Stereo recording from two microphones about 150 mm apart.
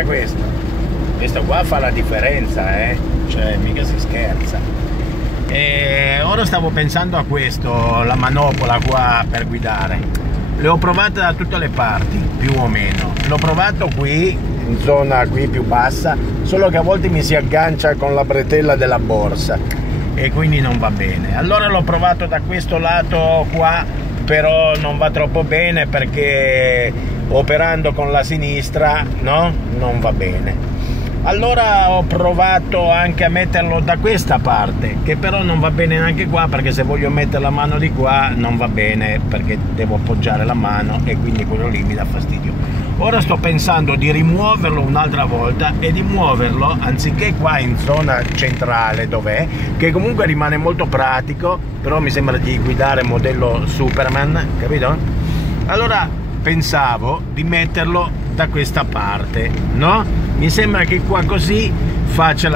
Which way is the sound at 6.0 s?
25° right (ahead or behind).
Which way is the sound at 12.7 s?
15° right (ahead or behind).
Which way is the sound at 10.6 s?
20° right (ahead or behind).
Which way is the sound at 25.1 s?
20° right (ahead or behind).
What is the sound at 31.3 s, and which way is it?
Speech, 30° right (ahead or behind).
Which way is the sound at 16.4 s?
20° right (ahead or behind).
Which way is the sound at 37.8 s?
10° right (ahead or behind).